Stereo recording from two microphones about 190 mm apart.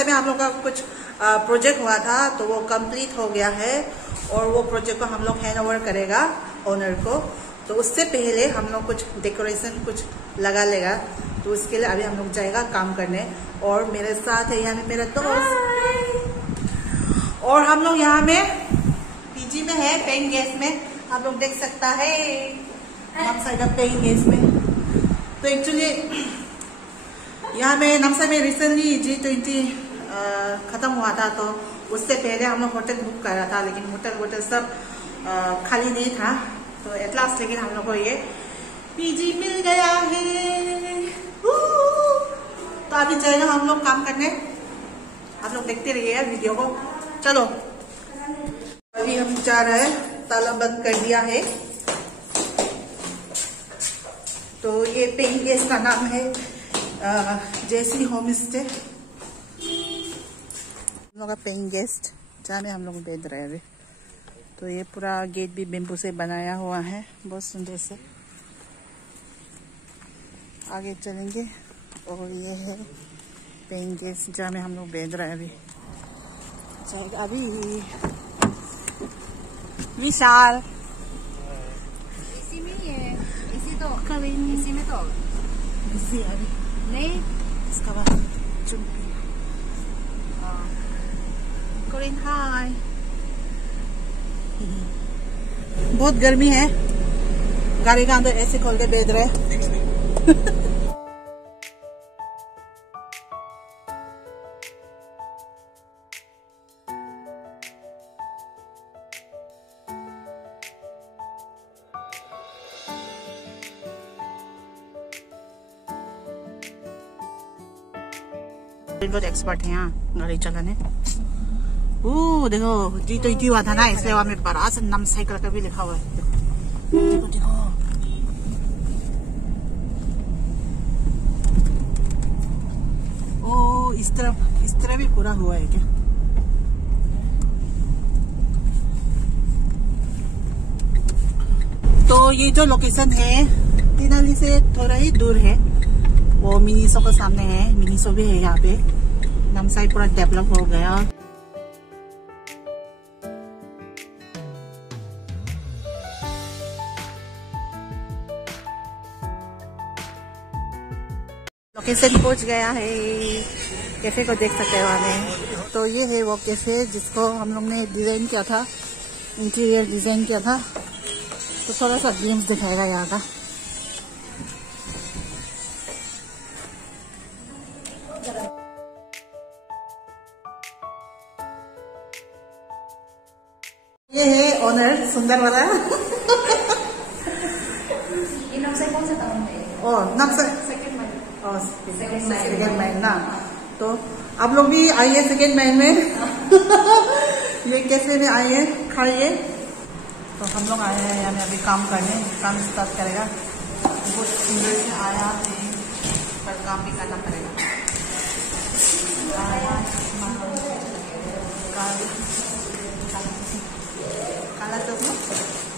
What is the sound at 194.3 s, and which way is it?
A woman's voice, 15° right (ahead or behind).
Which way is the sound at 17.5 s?
Centre (ahead or behind).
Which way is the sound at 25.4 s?
5° left (ahead or behind).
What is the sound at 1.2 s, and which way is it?
A man's voice, centre (ahead or behind).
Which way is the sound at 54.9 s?
10° right (ahead or behind).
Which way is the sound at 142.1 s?
20° right (ahead or behind).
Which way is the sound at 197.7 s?
20° right (ahead or behind).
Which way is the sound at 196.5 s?
20° right (ahead or behind).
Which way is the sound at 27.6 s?
Centre (ahead or behind).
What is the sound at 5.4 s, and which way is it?
A man's voice, 5° left (ahead or behind).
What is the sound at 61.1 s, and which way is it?
A woman's voice, 20° left (ahead or behind).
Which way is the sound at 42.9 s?
Centre (ahead or behind).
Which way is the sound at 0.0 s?
Centre (ahead or behind).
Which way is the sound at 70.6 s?
15° left (ahead or behind).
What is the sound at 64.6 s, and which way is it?
Speech, 15° left (ahead or behind).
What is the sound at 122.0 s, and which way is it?
Speech, centre (ahead or behind).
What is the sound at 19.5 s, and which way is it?
A man's voice, centre (ahead or behind).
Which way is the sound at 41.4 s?
5° right (ahead or behind).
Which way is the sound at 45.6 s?
Centre (ahead or behind).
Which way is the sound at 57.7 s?
Centre (ahead or behind).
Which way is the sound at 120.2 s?
Centre (ahead or behind).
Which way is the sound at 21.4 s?
10° right (ahead or behind).